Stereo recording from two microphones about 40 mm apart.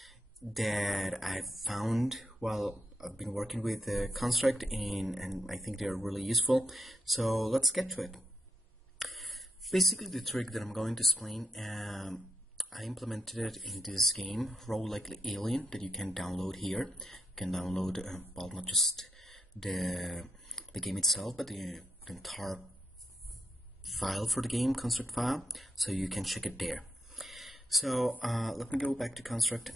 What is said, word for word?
that I've found while I've been working with the construct, and, and I think they're really useful. So let's get to it. Basically, the trick that I'm going to explain, um, I implemented it in this game, Roll Like the Alien, that you can download here. You can download, uh, well, not just the the game itself, but the, the entire file for the game, construct file, so you can check it there. So uh, let me go back to construct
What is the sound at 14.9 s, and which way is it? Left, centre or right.
Speech, centre.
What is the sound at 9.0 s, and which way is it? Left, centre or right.
Speech, centre.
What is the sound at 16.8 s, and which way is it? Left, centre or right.
Speech, centre.